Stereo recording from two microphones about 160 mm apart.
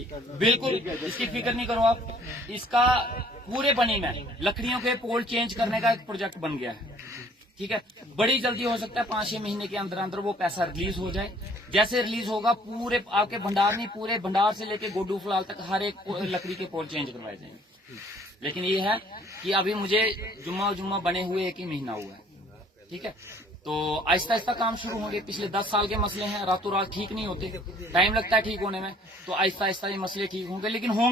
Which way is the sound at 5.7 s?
Centre (ahead or behind).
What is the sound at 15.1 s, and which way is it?
Speech, centre (ahead or behind).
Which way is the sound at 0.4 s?
30° right (ahead or behind).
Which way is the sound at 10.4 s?
30° right (ahead or behind).